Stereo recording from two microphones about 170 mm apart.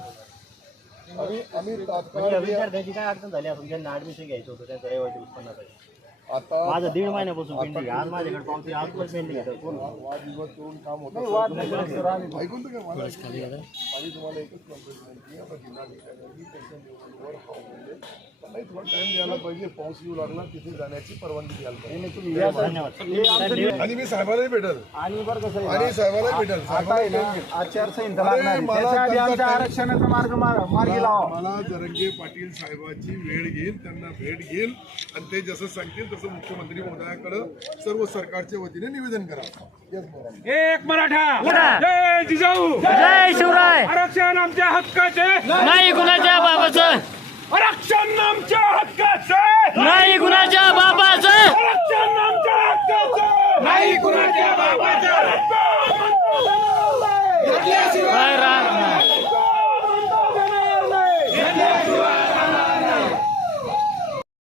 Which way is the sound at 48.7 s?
30° right (ahead or behind).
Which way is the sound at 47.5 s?
30° right (ahead or behind).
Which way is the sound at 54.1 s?
60° right (ahead or behind).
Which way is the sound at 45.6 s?
Centre (ahead or behind).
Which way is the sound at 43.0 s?
10° right (ahead or behind).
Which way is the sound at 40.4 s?
Centre (ahead or behind).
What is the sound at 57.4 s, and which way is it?
Speech, 50° right (ahead or behind).